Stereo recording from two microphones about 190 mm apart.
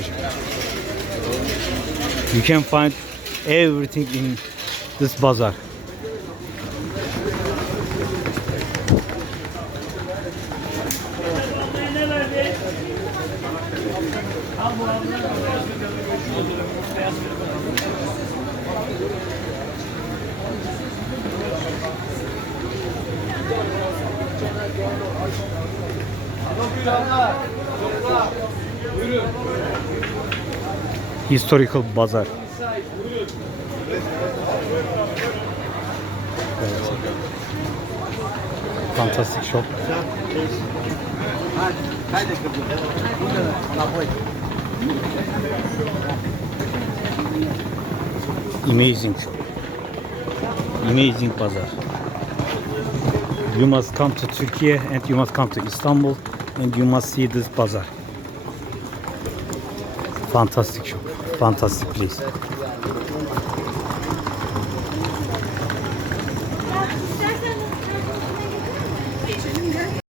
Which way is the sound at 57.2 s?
10° left (ahead or behind).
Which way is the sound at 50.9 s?
35° left (ahead or behind).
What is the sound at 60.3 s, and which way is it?
Speech, 15° left (ahead or behind).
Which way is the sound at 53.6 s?
20° right (ahead or behind).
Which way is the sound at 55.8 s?
20° left (ahead or behind).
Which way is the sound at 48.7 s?
20° left (ahead or behind).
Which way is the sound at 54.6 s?
Centre (ahead or behind).